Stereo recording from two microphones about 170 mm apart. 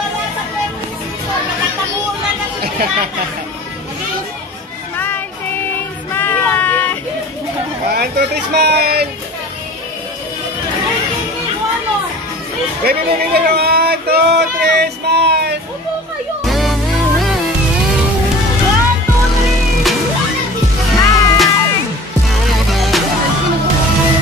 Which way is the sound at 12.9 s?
70° right (ahead or behind).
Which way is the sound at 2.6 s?
60° right (ahead or behind).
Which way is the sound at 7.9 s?
75° right (ahead or behind).